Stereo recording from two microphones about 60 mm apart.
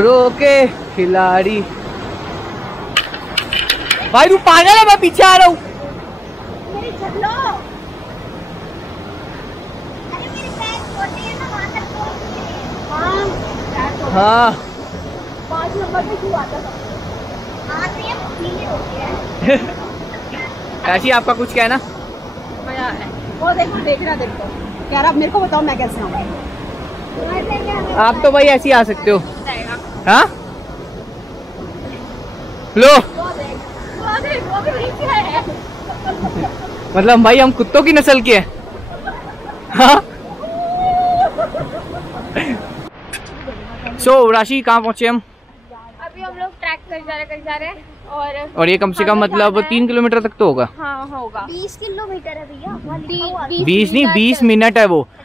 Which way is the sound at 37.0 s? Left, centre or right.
Right.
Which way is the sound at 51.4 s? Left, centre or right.
Left.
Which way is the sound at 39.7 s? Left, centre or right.
Left.